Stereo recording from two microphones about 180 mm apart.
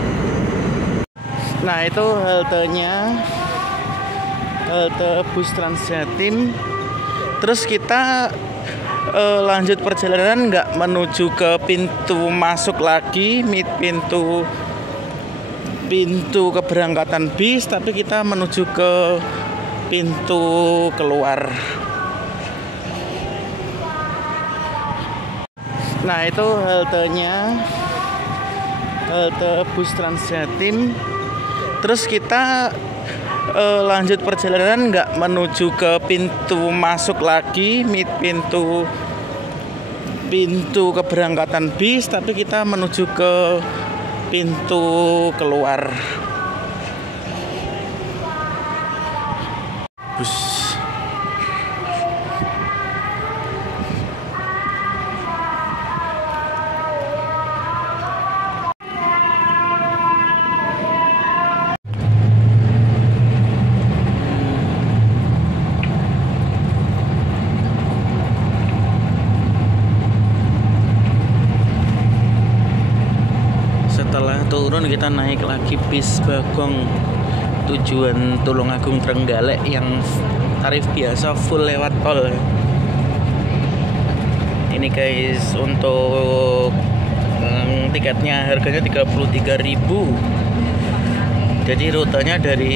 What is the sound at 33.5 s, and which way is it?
Speech, 10° right (ahead or behind).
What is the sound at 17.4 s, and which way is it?
Speech, 45° right (ahead or behind).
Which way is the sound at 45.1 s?
50° right (ahead or behind).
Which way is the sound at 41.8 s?
45° right (ahead or behind).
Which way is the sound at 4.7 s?
30° left (ahead or behind).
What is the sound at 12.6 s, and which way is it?
A man's voice, 25° right (ahead or behind).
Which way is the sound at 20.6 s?
45° right (ahead or behind).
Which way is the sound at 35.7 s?
5° left (ahead or behind).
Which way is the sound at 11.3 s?
5° left (ahead or behind).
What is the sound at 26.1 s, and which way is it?
Speech, 10° left (ahead or behind).